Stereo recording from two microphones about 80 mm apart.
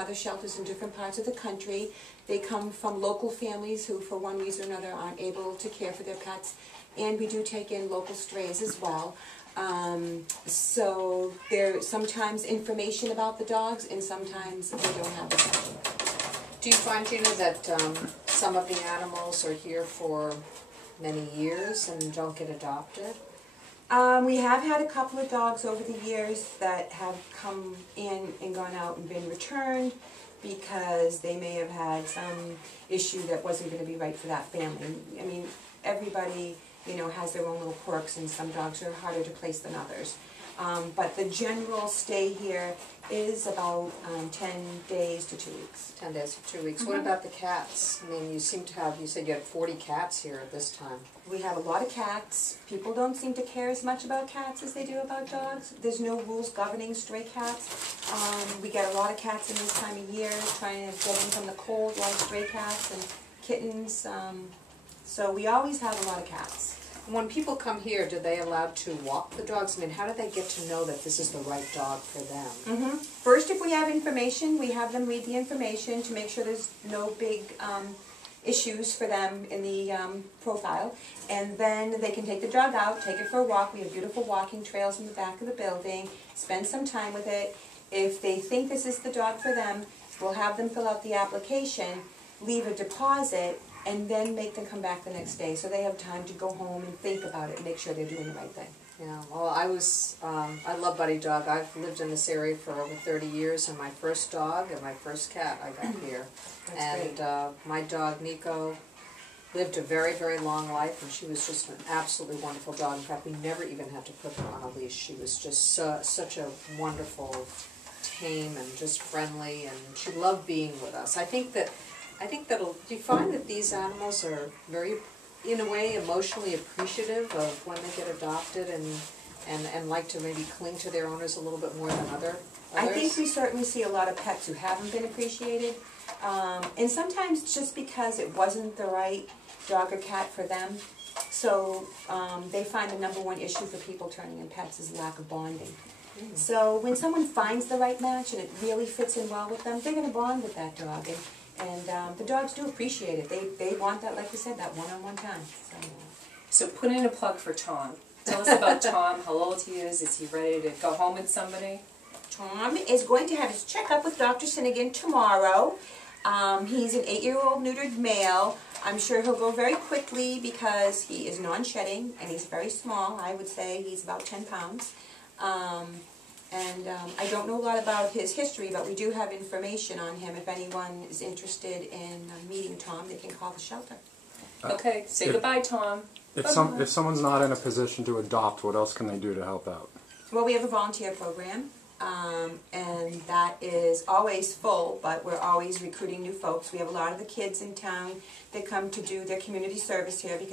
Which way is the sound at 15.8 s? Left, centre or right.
Left.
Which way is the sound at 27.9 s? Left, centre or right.
Centre.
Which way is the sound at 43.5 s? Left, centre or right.
Centre.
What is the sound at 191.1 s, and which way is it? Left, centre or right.
Speech, centre.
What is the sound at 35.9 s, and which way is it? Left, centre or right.
A woman's voice, centre.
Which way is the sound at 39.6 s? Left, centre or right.
Centre.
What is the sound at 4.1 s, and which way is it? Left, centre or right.
Speech, centre.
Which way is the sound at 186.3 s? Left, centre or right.
Left.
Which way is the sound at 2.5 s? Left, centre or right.
Centre.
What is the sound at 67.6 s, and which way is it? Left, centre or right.
A woman's voice, centre.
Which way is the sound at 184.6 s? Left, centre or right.
Centre.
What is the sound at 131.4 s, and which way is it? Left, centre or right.
Speech, centre.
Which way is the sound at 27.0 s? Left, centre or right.
Centre.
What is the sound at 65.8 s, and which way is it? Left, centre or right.
Speech, centre.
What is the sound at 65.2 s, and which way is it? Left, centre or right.
Speech, centre.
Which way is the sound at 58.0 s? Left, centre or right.
Centre.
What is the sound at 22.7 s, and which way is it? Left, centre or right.
A woman's voice, centre.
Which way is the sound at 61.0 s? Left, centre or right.
Centre.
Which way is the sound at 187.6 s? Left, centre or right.
Left.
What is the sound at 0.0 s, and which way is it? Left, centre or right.
A woman's voice, centre.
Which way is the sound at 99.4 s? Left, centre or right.
Centre.